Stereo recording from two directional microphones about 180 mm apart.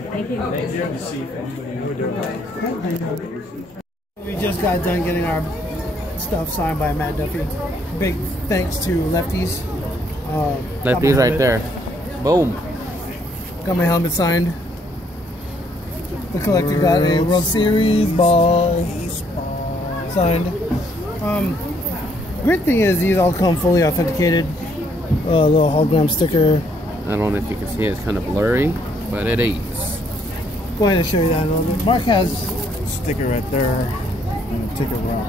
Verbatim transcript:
Thank you. Thank you. See if anybody would do it. We just got done getting our stuff signed by Matt Duffy. Big thanks to Lefties. Uh, Lefties right there. Boom. Got my helmet signed. The collector got a World Series ball signed. Um, great thing is these all come fully authenticated. A uh, little hologram sticker. I don't know if you can see it. It's kind of blurry, but it is. Go ahead and show you that a little bit. Mark has a sticker right there and a ticket route.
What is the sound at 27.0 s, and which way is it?
Speech, 15° right (ahead or behind).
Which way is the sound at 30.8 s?
30° left (ahead or behind).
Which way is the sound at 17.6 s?
30° left (ahead or behind).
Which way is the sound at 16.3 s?
20° left (ahead or behind).